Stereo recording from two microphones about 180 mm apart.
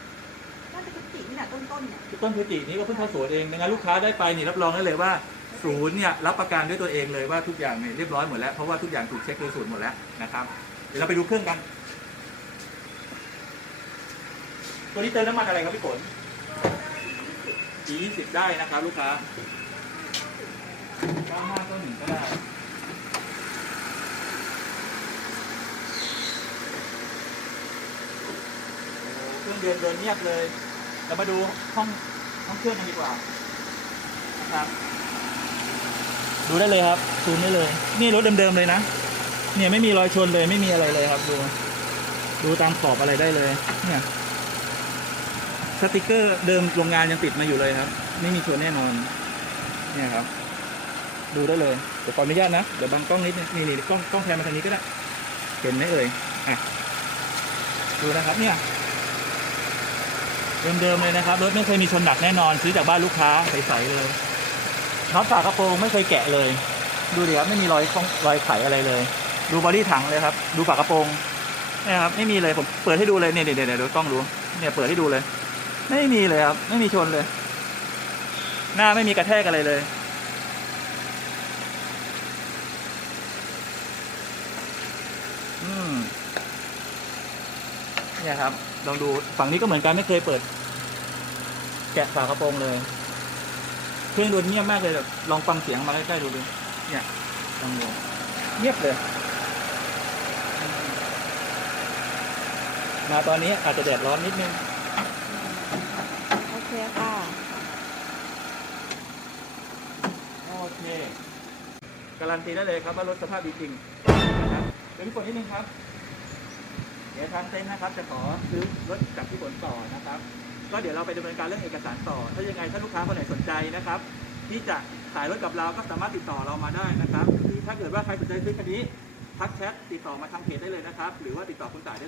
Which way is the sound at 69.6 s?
10° right (ahead or behind).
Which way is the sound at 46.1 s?
60° right (ahead or behind).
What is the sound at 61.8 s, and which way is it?
Speech, 40° right (ahead or behind).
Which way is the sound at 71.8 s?
Centre (ahead or behind).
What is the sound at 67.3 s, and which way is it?
Speech, 20° right (ahead or behind).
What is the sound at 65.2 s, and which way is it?
Speech, 20° right (ahead or behind).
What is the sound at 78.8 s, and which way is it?
Speech, 5° left (ahead or behind).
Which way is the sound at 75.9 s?
15° left (ahead or behind).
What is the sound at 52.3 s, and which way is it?
Speech, 60° right (ahead or behind).